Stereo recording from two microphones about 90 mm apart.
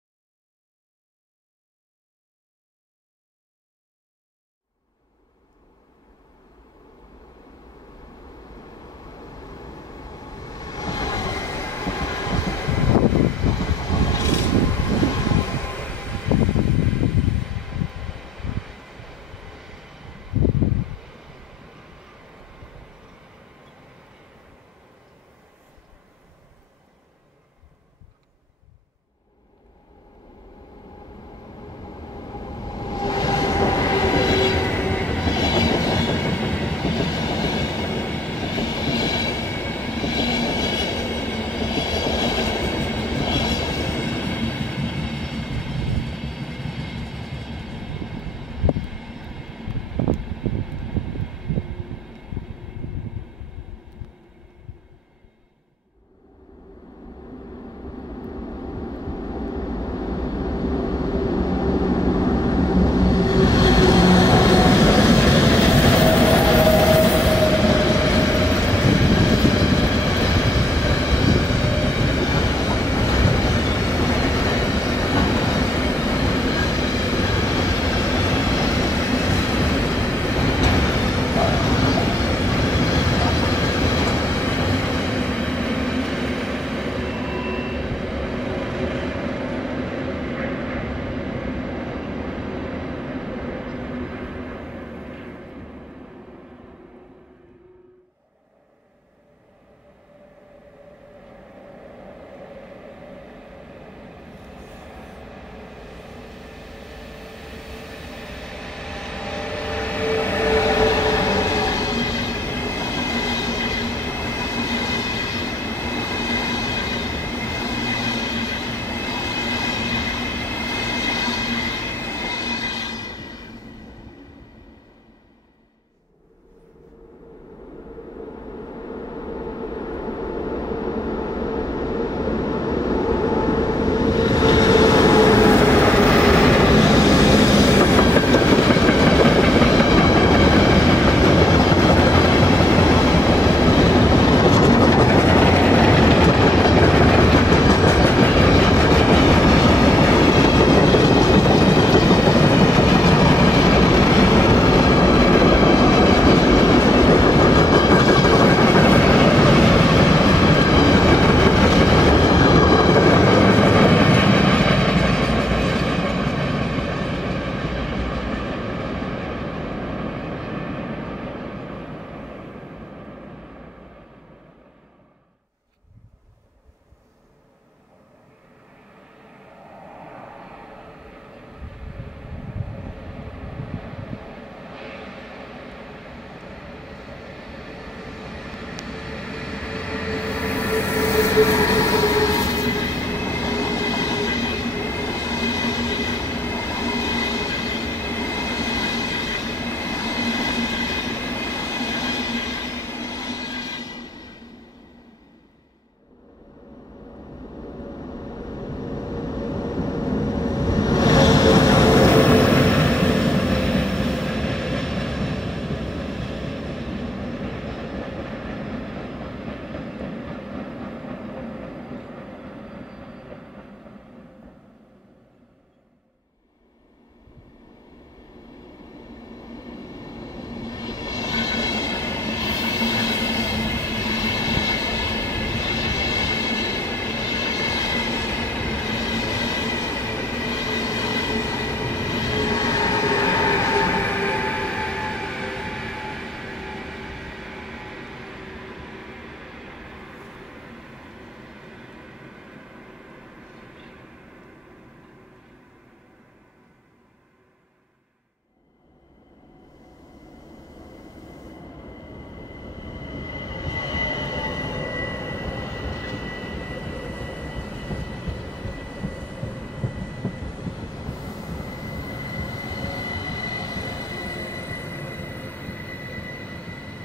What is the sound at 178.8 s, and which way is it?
Vehicle, 10° right (ahead or behind).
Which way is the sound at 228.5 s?
45° left (ahead or behind).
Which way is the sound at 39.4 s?
25° left (ahead or behind).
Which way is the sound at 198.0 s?
30° left (ahead or behind).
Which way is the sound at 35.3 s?
45° left (ahead or behind).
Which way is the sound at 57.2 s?
45° left (ahead or behind).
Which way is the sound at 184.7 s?
5° right (ahead or behind).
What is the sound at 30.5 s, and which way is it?
Train, 55° left (ahead or behind).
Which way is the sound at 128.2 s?
45° left (ahead or behind).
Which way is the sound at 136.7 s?
40° left (ahead or behind).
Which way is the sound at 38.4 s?
50° left (ahead or behind).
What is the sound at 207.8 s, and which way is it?
Vehicle, 45° left (ahead or behind).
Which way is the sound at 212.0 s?
25° left (ahead or behind).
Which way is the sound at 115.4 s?
35° left (ahead or behind).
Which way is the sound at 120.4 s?
25° left (ahead or behind).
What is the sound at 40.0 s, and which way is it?
Train, 50° left (ahead or behind).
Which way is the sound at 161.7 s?
40° left (ahead or behind).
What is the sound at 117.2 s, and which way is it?
Train, 30° left (ahead or behind).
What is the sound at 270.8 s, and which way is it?
Vehicle, 35° left (ahead or behind).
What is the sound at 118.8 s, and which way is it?
Train, 30° left (ahead or behind).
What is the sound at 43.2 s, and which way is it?
Train, 50° left (ahead or behind).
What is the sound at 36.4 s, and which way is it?
Train, 15° left (ahead or behind).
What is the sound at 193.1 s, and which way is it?
Train, 25° left (ahead or behind).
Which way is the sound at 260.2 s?
40° left (ahead or behind).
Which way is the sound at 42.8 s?
20° left (ahead or behind).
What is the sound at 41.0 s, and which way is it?
Train, 25° left (ahead or behind).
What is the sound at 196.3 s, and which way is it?
Train, 25° left (ahead or behind).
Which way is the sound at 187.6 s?
Centre (ahead or behind).